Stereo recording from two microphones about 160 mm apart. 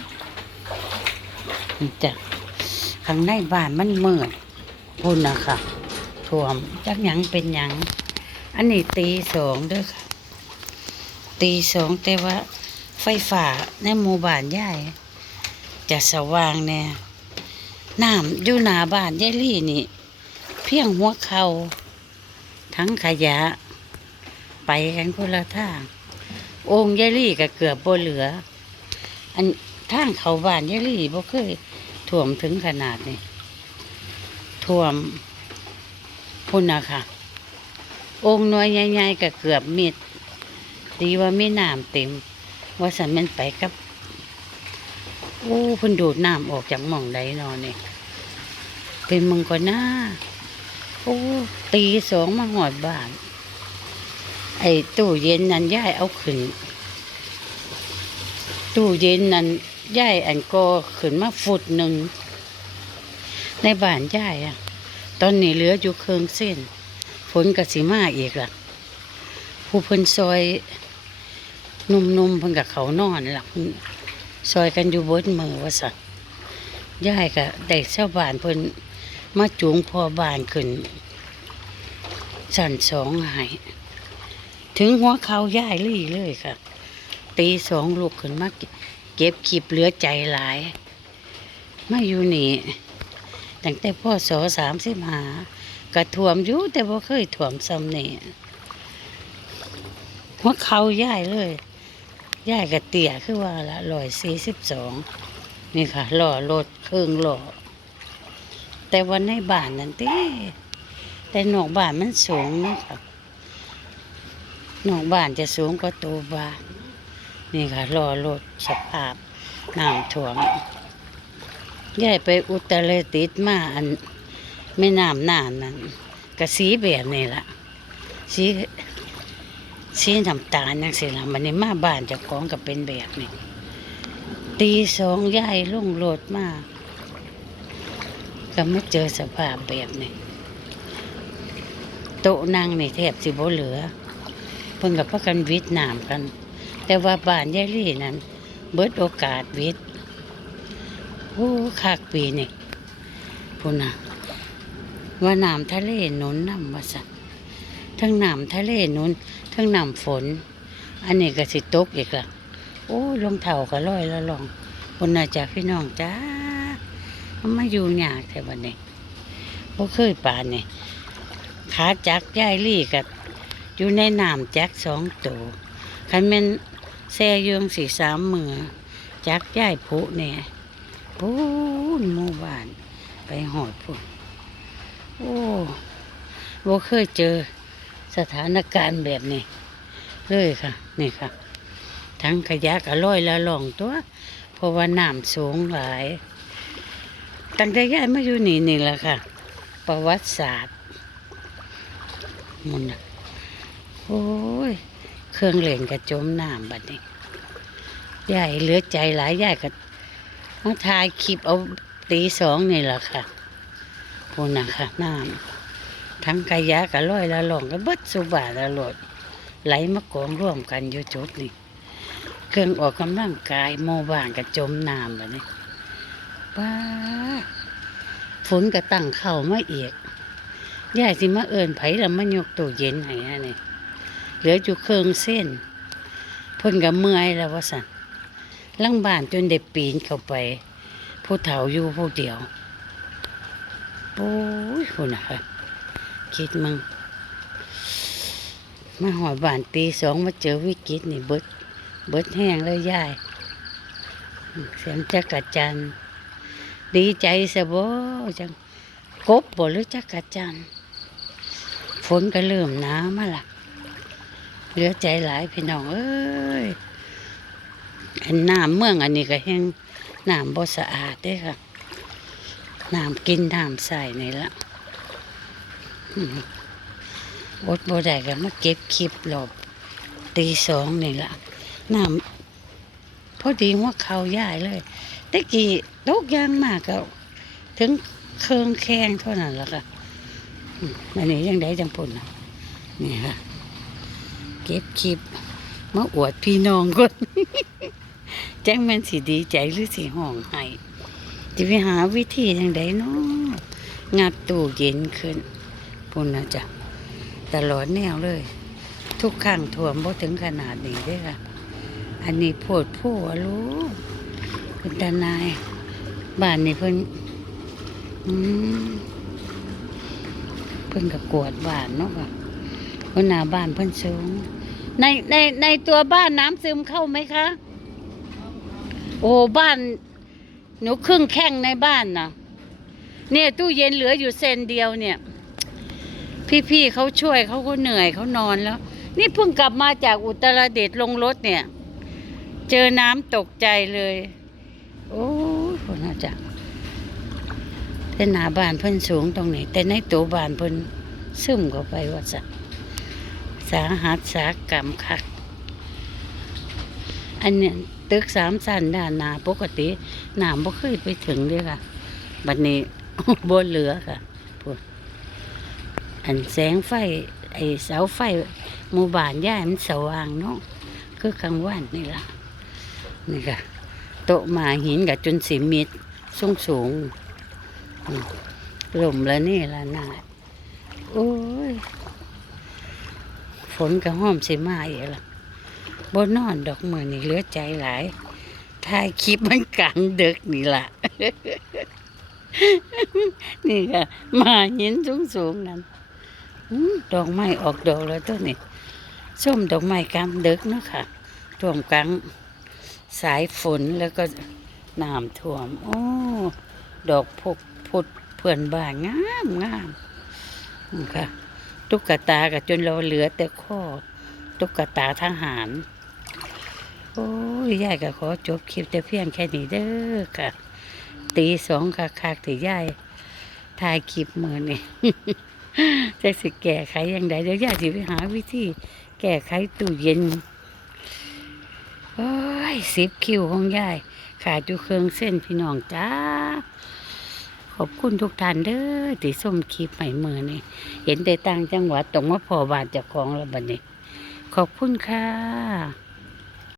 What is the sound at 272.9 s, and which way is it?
Speech, 5° left (ahead or behind).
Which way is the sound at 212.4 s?
5° left (ahead or behind).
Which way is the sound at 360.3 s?
20° left (ahead or behind).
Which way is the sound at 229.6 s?
10° left (ahead or behind).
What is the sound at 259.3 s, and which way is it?
Speech, 5° left (ahead or behind).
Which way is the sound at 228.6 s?
35° left (ahead or behind).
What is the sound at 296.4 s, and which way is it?
Speech, 5° left (ahead or behind).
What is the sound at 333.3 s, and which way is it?
Speech, 5° left (ahead or behind).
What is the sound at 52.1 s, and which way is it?
Speech, 20° left (ahead or behind).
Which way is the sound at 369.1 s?
5° right (ahead or behind).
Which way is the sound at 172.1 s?
10° left (ahead or behind).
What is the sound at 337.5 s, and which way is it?
A woman's voice, 20° left (ahead or behind).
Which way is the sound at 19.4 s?
40° left (ahead or behind).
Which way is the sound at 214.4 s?
15° left (ahead or behind).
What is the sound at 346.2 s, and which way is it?
A woman's voice, 10° left (ahead or behind).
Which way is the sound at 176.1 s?
Centre (ahead or behind).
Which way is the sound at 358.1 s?
Centre (ahead or behind).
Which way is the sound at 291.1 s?
20° left (ahead or behind).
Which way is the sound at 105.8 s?
20° left (ahead or behind).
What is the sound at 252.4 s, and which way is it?
Speech, 25° left (ahead or behind).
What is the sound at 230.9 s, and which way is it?
Speech, 10° left (ahead or behind).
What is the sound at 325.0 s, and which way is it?
A woman's voice, 5° left (ahead or behind).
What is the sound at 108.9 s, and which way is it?
Speech, 15° left (ahead or behind).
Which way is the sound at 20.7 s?
5° left (ahead or behind).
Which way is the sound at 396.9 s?
5° left (ahead or behind).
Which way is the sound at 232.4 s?
20° left (ahead or behind).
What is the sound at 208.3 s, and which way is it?
Speech, 15° left (ahead or behind).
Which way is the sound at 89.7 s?
5° left (ahead or behind).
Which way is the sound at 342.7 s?
5° right (ahead or behind).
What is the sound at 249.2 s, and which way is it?
Speech, 15° left (ahead or behind).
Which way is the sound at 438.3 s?
Centre (ahead or behind).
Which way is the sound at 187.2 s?
5° left (ahead or behind).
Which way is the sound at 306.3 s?
20° left (ahead or behind).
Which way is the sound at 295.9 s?
20° left (ahead or behind).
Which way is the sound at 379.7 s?
15° left (ahead or behind).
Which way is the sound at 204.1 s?
20° left (ahead or behind).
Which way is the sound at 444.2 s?
5° right (ahead or behind).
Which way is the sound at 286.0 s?
20° left (ahead or behind).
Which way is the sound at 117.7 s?
25° left (ahead or behind).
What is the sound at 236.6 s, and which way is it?
Speech, 5° left (ahead or behind).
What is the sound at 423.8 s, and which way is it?
Speech, centre (ahead or behind).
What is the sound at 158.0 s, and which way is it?
Speech, 20° left (ahead or behind).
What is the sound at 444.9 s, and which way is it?
Speech, 5° right (ahead or behind).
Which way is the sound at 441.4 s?
15° left (ahead or behind).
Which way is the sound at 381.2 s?
20° left (ahead or behind).